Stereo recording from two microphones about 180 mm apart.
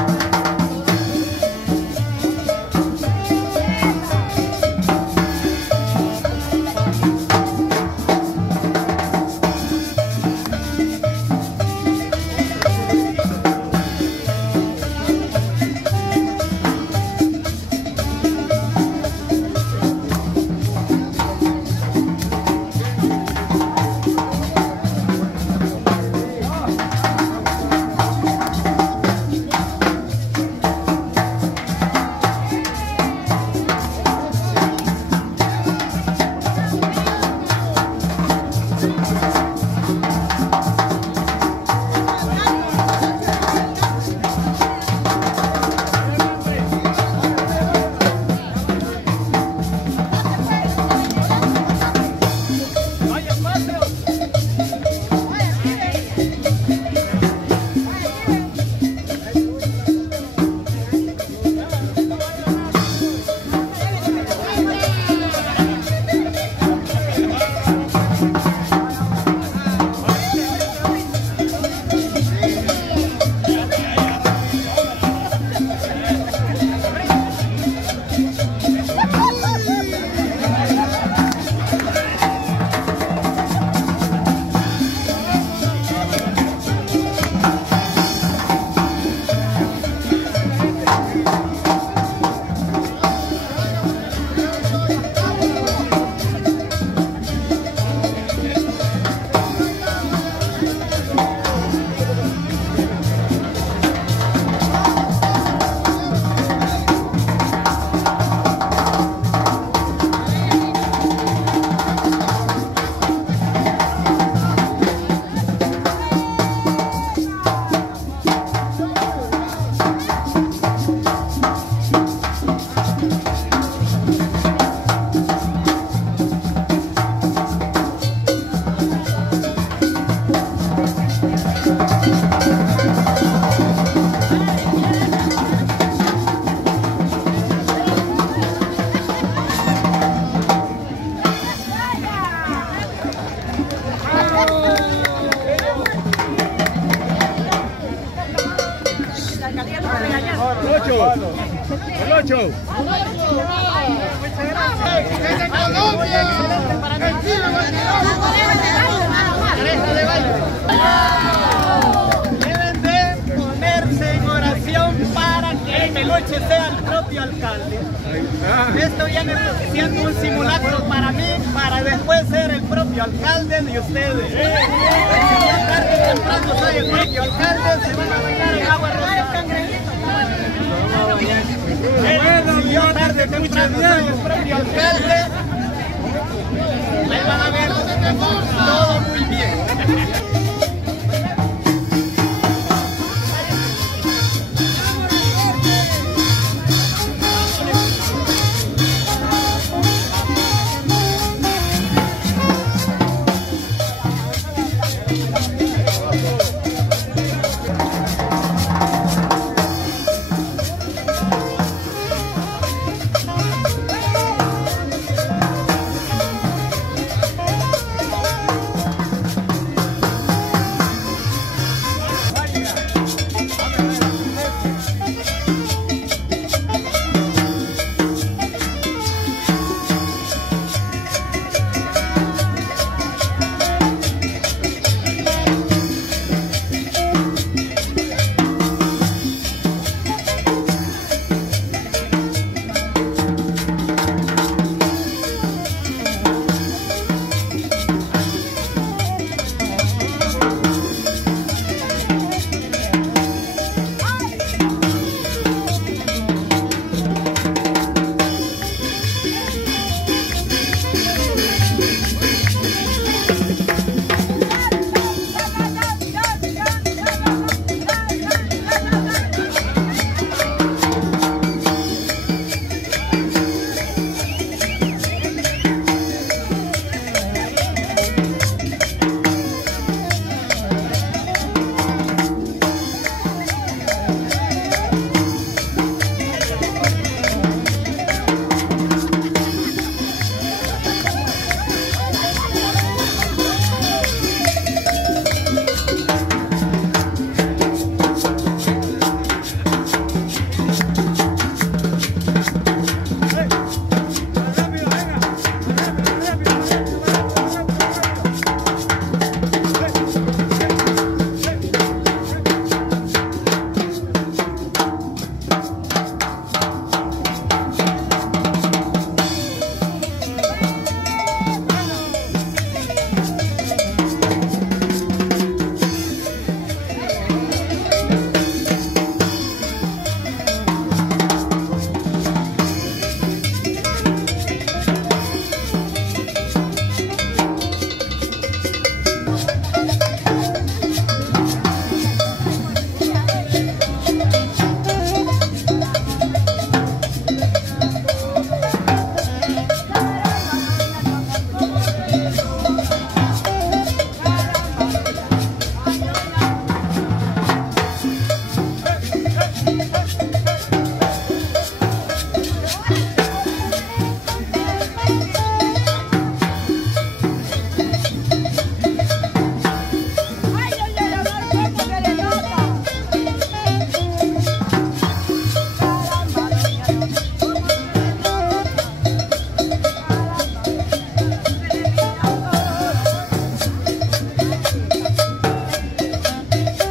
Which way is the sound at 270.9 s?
30° right (ahead or behind).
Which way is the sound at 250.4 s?
25° right (ahead or behind).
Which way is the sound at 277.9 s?
60° right (ahead or behind).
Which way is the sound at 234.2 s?
55° right (ahead or behind).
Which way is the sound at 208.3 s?
20° right (ahead or behind).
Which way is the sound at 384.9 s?
5° right (ahead or behind).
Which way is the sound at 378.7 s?
30° right (ahead or behind).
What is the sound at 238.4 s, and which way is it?
Drum, 35° right (ahead or behind).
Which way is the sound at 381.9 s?
25° right (ahead or behind).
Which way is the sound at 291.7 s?
45° right (ahead or behind).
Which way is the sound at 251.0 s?
45° right (ahead or behind).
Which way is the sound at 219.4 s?
20° right (ahead or behind).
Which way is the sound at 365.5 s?
Centre (ahead or behind).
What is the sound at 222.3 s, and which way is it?
Cowbell, 45° right (ahead or behind).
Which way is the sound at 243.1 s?
40° right (ahead or behind).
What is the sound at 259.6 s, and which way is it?
Music, 45° right (ahead or behind).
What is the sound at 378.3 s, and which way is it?
Music, 15° right (ahead or behind).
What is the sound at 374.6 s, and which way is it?
Music, 15° right (ahead or behind).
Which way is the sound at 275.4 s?
55° right (ahead or behind).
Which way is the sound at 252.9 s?
50° right (ahead or behind).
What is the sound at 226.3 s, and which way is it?
Music, 45° right (ahead or behind).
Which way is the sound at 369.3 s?
Centre (ahead or behind).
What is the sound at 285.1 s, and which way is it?
Music, 55° right (ahead or behind).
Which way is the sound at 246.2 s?
40° right (ahead or behind).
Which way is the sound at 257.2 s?
30° right (ahead or behind).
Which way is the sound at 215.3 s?
15° right (ahead or behind).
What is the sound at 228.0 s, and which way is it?
Music, 40° right (ahead or behind).